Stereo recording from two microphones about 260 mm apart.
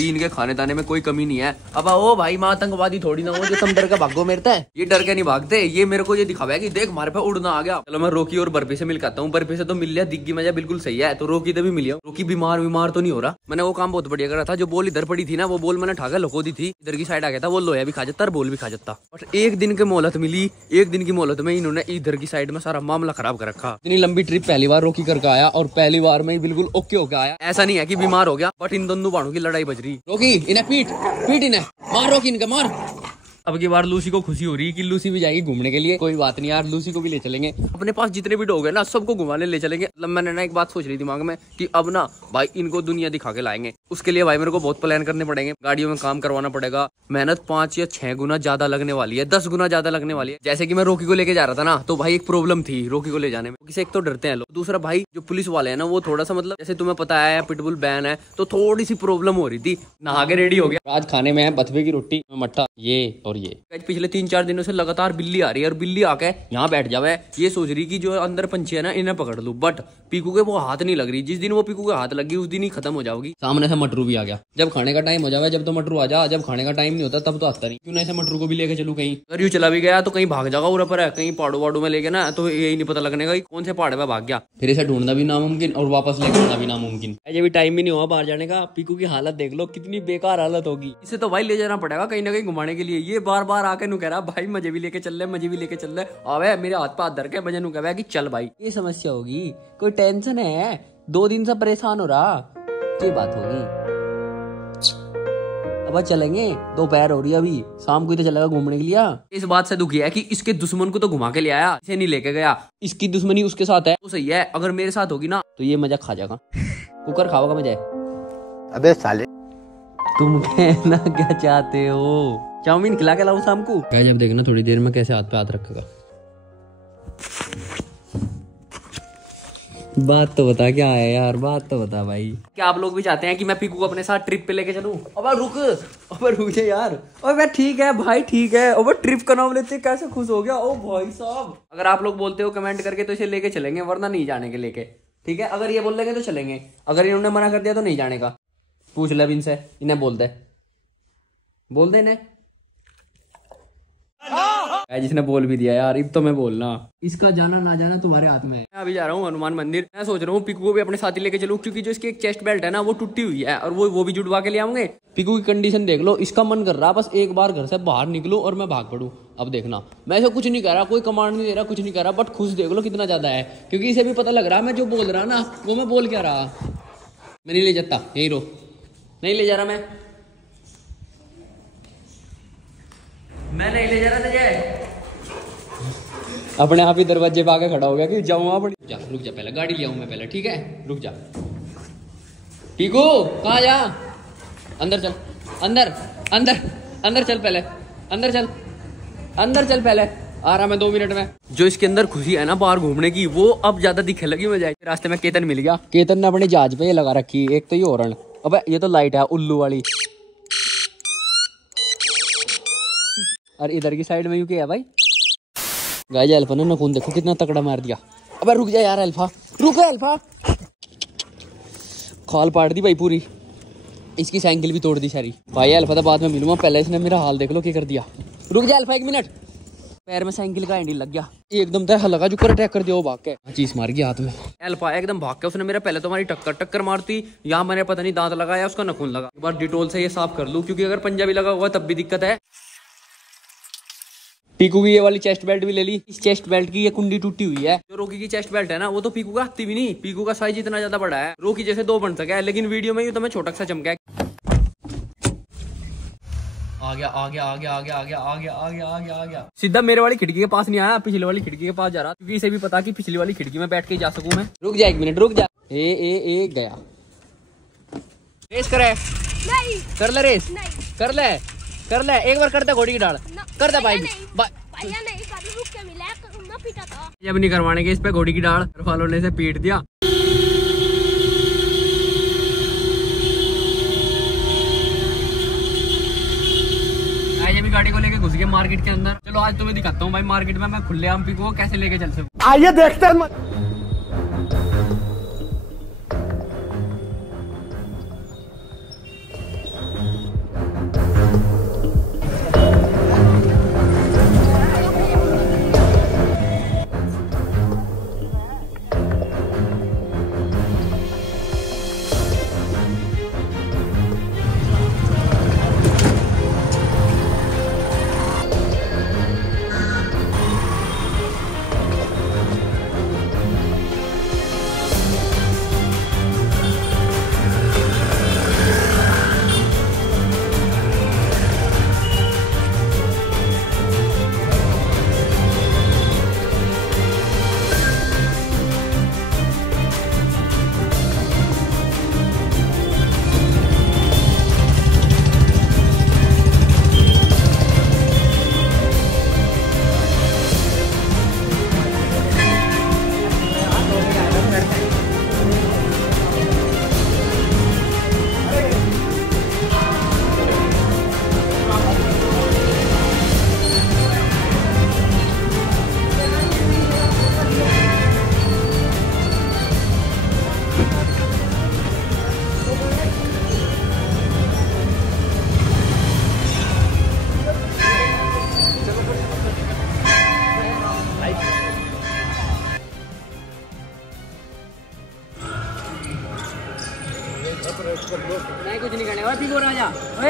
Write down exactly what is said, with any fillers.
इनके खाने दाने में कोई कमी नहीं है। अब ओ भाई माँ आतंकवादी थोड़ी ना हो जो तुम डर के भागो मेरे है। ये डर के नहीं भागते, ये मेरे को ये दिखावा है कि देख हमारे पे उड़ना आ गया। चलो मैं रोकी और बर्फी से मिल के आता हूँ। बर्फी से तो मिल लिया, दिग्गी मजा बिल्कुल सही है। तो रोकी तो भी मिली, रोकी बीमार बीमार तो नहीं हो रहा। मैंने वो काम बहुत बढ़िया करा था। जो बॉल इधर पड़ी थी ना वो बॉल मैंने ठाकर लुको दी थी, इधर की साइड आ गया था, वो लोया भी खा जाता और बॉल भी खा जाता। और एक दिन की मोहलत मिली, एक दिन की मोहलत में इन्होंने इधर की साइड में सारा मामला खराब कर रखा। इतनी लंबी ट्रिप पहली बार रोकी करके आया और पहली बार में बिल्कुल ओके होके आया। ऐसा नहीं है कि बीमार हो गया, बट इन दोनों बाणों की लड़ाई बज रही। रोकी इन्हें पीट पीट इन्हें मार, रोकी इनका मार। अब की बार लूसी को खुशी हो रही है कि लूसी भी जाएगी घूमने के लिए। कोई बात नहीं यार, लूसी को भी ले चलेंगे। अपने पास जितने भी डॉग है ना सबको घुमाने ले चलेंगे। मतलब मैंने ना एक बात सोच रही दिमाग में कि अब ना भाई इनको दुनिया दिखा के लाएंगे। उसके लिए भाई मेरे को बहुत प्लान करने पड़ेंगे, गाड़ियों में काम करवाना पड़ेगा। मेहनत पांच या छह गुना ज्यादा लगने वाली है, दस गुना ज्यादा लगने वाली है। जैसे कि मैं रोकी को लेके जा रहा था ना, तो भाई एक प्रॉब्लम थी रोकी को ले जाने में। किसी एक तो डरते हैं लोग, दूसरा भाई जो पुलिस वाले हैं ना वो थोड़ा सा मतलब जैसे तुम्हें पता है पिटबुल बैन है, तो थोड़ी सी प्रॉब्लम हो रही थी। नहा के रेडी हो गया। आज खाने में है बथवे की रोटी, मट्ठा ये और ये। पिछले तीन चार दिनों से लगातार बिल्ली आ रही है और बिल्ली आके यहाँ बैठ जावे। ये सोच रही कि जो अंदर पंछी है ना इन्हें पकड़ लूं, बट पीकू के वो हाथ नहीं लग रही। जिस दिन वो पीकू के हाथ लगी उस दिन ही खत्म हो जाओगी। सामने से मटरू भी आ गया। जब खाने का टाइम हो जावे जब तो मटरू आ जा, जब खाने का टाइम नहीं होता तब तो आता नहीं। क्यों ना ऐसे मटरू को भी लेके चलूं कहीं। अगर यूं चला भी गया तो कहीं भाग जाएगा उरा पर है, कहीं पहाड़ों वाड़ों में लेके ना, तो यही नहीं पता लगने का कौन से पहाड़ पे भाग गया। फिर इसे ढूंढना भी नामुमकिन और वापस लेके आना भी नामुमकिन। अजय भी टाइम ही नहीं हुआ बाहर जाने का। पीकू की हालत देख लो कितनी बेकार हालत होगी। इसे तो भाई ले जाना पड़ेगा कहीं ना कहीं घुमाने के लिए। ये बार बार आके नु कह रहा भाई मुझे भी लेके चल रहे मुझे भी लेके चल रहे आवे मेरे हाथ पे हाथ धर के मुझे नु कह कि चल भाई। ये समस्या होगी, कोई टेंशन है, दो दिन से परेशान हो रहा, क्या बात होगी। अब चलेंगे, दोपहर हो रही है अभी, शाम को ही तो चलेगा घूमने के लिए। इस बात से दुखी है कि इसके दुश्मन को तो घुमा के ले आया, इसे नहीं लेके गया। इसकी दुश्मनी उसके साथ है तो सही है, अगर मेरे साथ होगी ना तो ये मजा खा जाएगा। कुकर खाओगा मजा। अबे साले तुम कहना क्या चाहते हो? चाउमीन खिला के लाऊं शाम को? जब देखना थोड़ी देर में कैसे हाथ पे हाथ रखेगा। बात तो बता क्या है यार, बात तो बता भाई। क्या आप लोग भी चाहते हैं कि मैं पीकू को अपने साथ ट्रिप पे लेके चलूं? अबे रुक, अबे रुक जा यार। अबे ठीक है भाई ठीक है। अबे ट्रिप का नाम लेते कैसे खुश हो गया ओ भाई साहब। अगर आप लोग बोलते हो कमेंट करके तो इसे लेके चलेंगे, वरना नहीं जाने के लेके। ठीक है, अगर ये बोल लेंगे तो चलेंगे, अगर इन्होंने मना कर दिया तो नहीं जाने का। पूछ ले इनसे, इन्हें बोल दे बोल दे इन्हें। जिसने बोल भी दिया यार, अब तो मैं बोलना। इसका जाना ना जाना तुम्हारे हाथ में है। मैं अभी जा रहा हूँ हनुमान मंदिर। मैं सोच रहा हूँ पीकू को भी अपने साथ ही लेके चलूं, क्योंकि जो इसकी एक चेस्ट बेल्ट है ना वो टूटी हुई है और वो वो भी जुड़वा के ले आऊंगे। पीकू की कंडीशन देख लो, इसका मन कर रहा बस एक बार घर से बाहर निकलो और मैं भाग पड़ूं। अब देखना, मैं ऐसा कुछ नहीं कह रहा, कोई कमांड नहीं दे रहा, कुछ नहीं कह रहा, बट खुश देख लो कितना ज्यादा है, क्योंकि इसे भी पता लग रहा मैं जो बोल रहा ना वो मैं बोल क्या रहा। मैं नहीं ले जाता, यही रो, नहीं ले जा रहा मैं मैं नहीं ले जा रहा तुझे। अपने आप ही दरवाजे पे आके खड़ा हो गया कि जाऊँ वहां पर। जा रुक जा, पहले गाड़ी ले आऊं मैं पहले, ठीक है रुक जा। पीकू कहाँ जा, अंदर चल, अंदर अंदर अंदर चल, पहले अंदर चल। अंदर चल, पहले आ रहा मैं दो मिनट में। जो इसके अंदर खुशी है ना बाहर घूमने की, वो अब ज्यादा दिखने लगी मुझे। रास्ते में केतन मिल गया। केतन ने अपने जहाज पे ये लगा रखी, एक तो ये हॉर्न, अबे ये तो लाइट है उल्लू वाली। और इधर की साइड में यू क्या है भाई? गाइस अल्फा ने नखून देखो कितना तकड़ा मार दिया। अबे रुक जा यार अल्फा, रुक अल्फा। खाल पाट दी भाई पूरी, इसकी साइकिल भी तोड़ दी सारी। भाई अल्फा तो बाद में मिलूंगा, पहले इसने मेरा हाल देख लो क्या कर दिया। रुक जा अल्फा एक मिनट, पैर में साइकिल का हैंडल लग गया एकदम तय लगा जो कर अटैक कर दिया वो भाग के चीज मार गया हाथ में। अल्फा एकदम भाग के, उसने मेरा पहले तो हमारी टक्कर टक्कर मारती, यहाँ मैंने पता नहीं दांत लगाया उसका नखून लगा। एक बार डिटोल से ये साफ कर लूं, क्योंकि अगर पंजाबी लगा हुआ तब भी दिक्कत है। पीकू की ये वाली चेस्ट बेल्ट भी ले ली। इस चेस्ट बेल्ट की ये कुंडी टूटी हुई है। जो रोकी की चेस्ट बेल्ट है ना, वो तो पीकू का आती भी नहीं। पीकू का साइज इतना ज्यादा बड़ा है, रोकी जैसे दो बन सका है, लेकिन वीडियो में यूं तो मैं छोटा सा चमका है। आ गया आ गया आ गया आ गया आ गया आ गया आ गया आ गया आ गया सीधा मेरे वाली खिड़की के पास नहीं आया, पिछली वाली खिड़की के पास जा रहा, क्योंकि इसे भी पता कि पिछली वाली खिड़की में बैठ के जा सकूं मैं। रुक जा एक मिनट, रुक जा। ए ए ए गया। रेस करे नहीं, कर ले रेस, कर ले कर ले एक बार कर दे घोड़ी की डाल, कर दे भाई। जब नहीं करवाने के इस पे घोड़ी की डाल, वालों ने इसे पीट दिया। गाड़ी को लेके घुस गए मार्केट के अंदर। चलो आज तुम्हें दिखाता हूँ भाई मार्केट में मैं खुले आम पीकू को कैसे लेके चल सकूं। आइए देखते हैं। नहीं कुछ नहीं करने वाला, पीकू राजा।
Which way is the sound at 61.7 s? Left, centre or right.
Right.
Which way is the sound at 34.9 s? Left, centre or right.
Centre.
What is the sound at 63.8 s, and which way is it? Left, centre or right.
Speech, centre.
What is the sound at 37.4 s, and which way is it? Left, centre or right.
Speech, centre.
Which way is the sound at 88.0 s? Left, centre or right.
Left.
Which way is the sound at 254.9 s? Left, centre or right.
Centre.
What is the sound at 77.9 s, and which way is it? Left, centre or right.
Speech, centre.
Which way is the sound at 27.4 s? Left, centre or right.
Centre.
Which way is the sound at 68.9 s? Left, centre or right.
Centre.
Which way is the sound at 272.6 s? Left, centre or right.
Centre.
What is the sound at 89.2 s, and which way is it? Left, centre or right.
Speech, centre.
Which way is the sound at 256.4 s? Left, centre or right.
Centre.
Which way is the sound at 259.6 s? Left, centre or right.
Centre.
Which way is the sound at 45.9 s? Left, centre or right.
Centre.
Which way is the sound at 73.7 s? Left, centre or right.
Right.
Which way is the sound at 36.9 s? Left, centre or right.
Centre.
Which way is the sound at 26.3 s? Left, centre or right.
Centre.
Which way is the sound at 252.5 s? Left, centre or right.
Centre.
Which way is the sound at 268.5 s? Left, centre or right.
Centre.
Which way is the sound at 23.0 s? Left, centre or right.
Centre.